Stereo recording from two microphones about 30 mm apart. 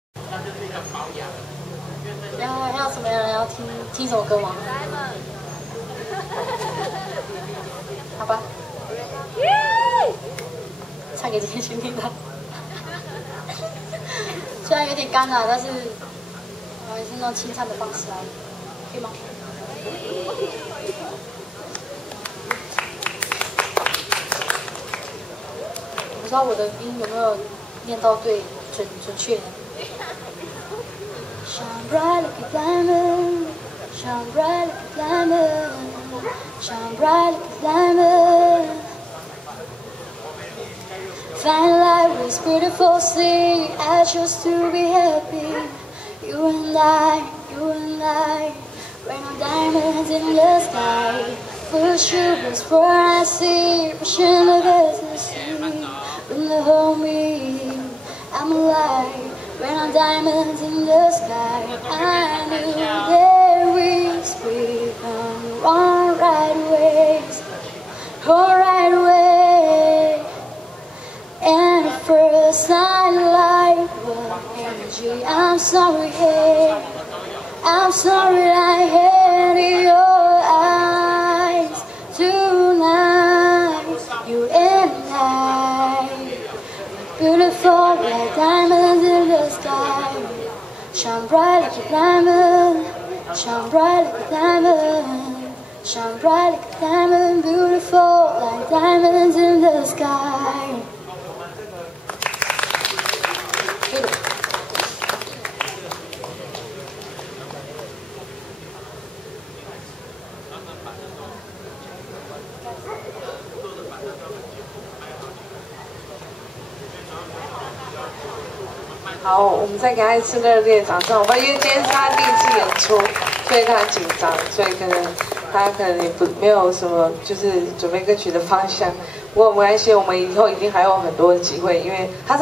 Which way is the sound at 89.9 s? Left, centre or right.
Right.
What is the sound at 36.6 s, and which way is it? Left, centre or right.
Child singing, right.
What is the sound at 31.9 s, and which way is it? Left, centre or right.
Speech, right.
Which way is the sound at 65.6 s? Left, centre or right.
Right.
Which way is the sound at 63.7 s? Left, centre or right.
Right.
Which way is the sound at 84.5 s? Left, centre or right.
Right.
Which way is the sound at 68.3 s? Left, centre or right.
Right.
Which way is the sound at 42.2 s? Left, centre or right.
Right.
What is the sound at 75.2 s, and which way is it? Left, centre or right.
Female singing, right.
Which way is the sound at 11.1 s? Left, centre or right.
Right.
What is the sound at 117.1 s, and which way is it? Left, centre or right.
Vehicle, centre.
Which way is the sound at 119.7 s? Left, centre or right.
Right.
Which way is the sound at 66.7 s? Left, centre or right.
Right.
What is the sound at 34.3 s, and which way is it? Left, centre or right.
Female singing, right.